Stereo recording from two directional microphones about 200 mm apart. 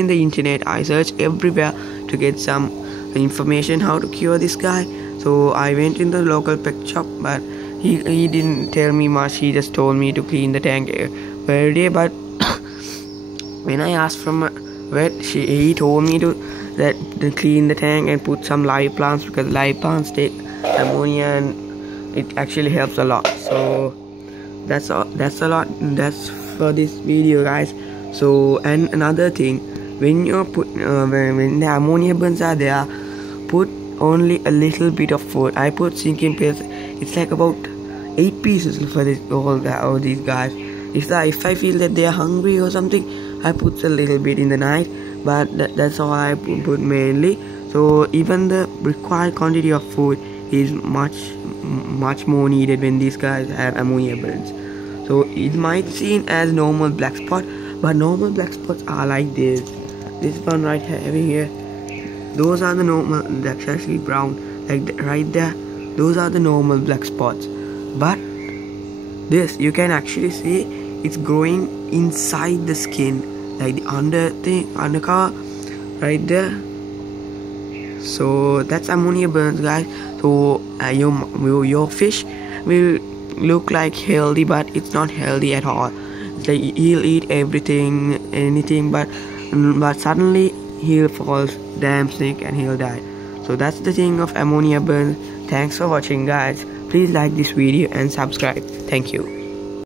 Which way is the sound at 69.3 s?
10° left (ahead or behind).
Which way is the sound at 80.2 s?
5° right (ahead or behind).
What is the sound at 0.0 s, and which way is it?
Speech, 5° right (ahead or behind).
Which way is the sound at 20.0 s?
10° right (ahead or behind).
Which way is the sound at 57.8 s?
15° right (ahead or behind).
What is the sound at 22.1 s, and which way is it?
Speech, 5° right (ahead or behind).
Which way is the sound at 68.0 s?
5° right (ahead or behind).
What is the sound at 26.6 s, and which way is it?
Speech, 15° right (ahead or behind).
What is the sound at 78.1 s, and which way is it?
Speech, centre (ahead or behind).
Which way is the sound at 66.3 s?
30° right (ahead or behind).